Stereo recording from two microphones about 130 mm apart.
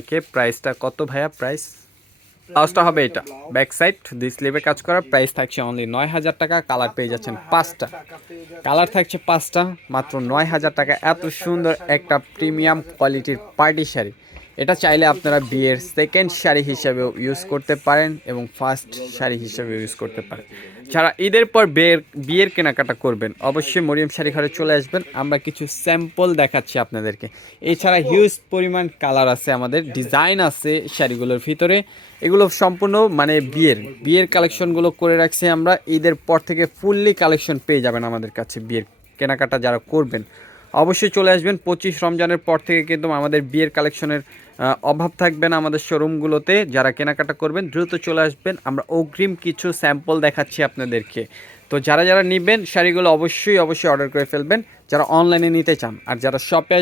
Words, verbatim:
ওকে, প্রাইসটা কত ভাইয়া? প্রাইস ব্লাউজটা হবে এটা, ব্যাক সাইড দুই স্লিভে কাজ করা, প্রাইস থাকছে অনলি নয় হাজার টাকা। কালার পেয়ে যাচ্ছেন পাঁচটা, কালার থাকছে পাঁচটা, মাত্র নয় হাজার টাকা। এত সুন্দর একটা প্রিমিয়াম কোয়ালিটির পার্টি শাড়ি, এটা চাইলে আপনারা বিয়ের সেকেন্ড শাড়ি হিসেবেও ইউজ করতে পারেন এবং ফার্স্ট শাড়ি হিসেবেও ইউজ করতে পারেন। যারা ঈদের পর বিয়ের বিয়ের কেনাকাটা করবেন অবশ্যই মরিয়ম শাড়ি ঘরে চলে আসবেন। আমরা কিছু স্যাম্পল দেখাচ্ছি আপনাদেরকে। এছাড়া হিউজ পরিমাণ কালার আছে, আমাদের ডিজাইন আছে শাড়িগুলোর ভিতরে। এগুলো সম্পূর্ণ মানে বিয়ের বিয়ের কালেকশনগুলো করে রাখছি আমরা। ঈদের পর থেকে ফুললি কালেকশন পেয়ে যাবেন আমাদের কাছে। বিয়ের কেনাকাটা যারা করবেন অবশ্যই চলে আসবেন। পঁচিশ রমজানের পর থেকে কিন্তু আমাদের বিয়ের কালেকশনের অভাব থাকবে না আমাদের শোরুমগুলোতে। যারা কেনাকাটা করবেন দ্রুত চলে আসবেন। আমরা অগ্রিম কিছু স্যাম্পল দেখাচ্ছি আপনাদেরকে। তো যারা যারা নেবেন শাড়িগুলো অবশ্যই অবশ্যই অর্ডার করে ফেলবেন যারা অনলাইনে নিতে চান। আর যারা শপে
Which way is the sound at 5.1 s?
40° left (ahead or behind).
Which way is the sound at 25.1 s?
40° left (ahead or behind).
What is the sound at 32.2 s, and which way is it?
Speech, 25° left (ahead or behind).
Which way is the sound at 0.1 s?
15° left (ahead or behind).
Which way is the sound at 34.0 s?
35° left (ahead or behind).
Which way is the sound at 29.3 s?
35° left (ahead or behind).